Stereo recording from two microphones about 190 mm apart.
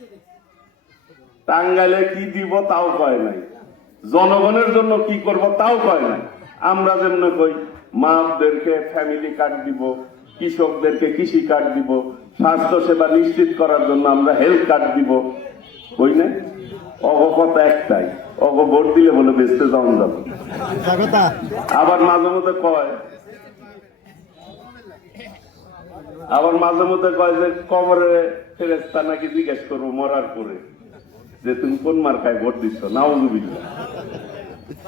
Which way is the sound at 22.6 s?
30° left (ahead or behind).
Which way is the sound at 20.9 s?
40° right (ahead or behind).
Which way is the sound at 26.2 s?
30° left (ahead or behind).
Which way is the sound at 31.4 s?
30° left (ahead or behind).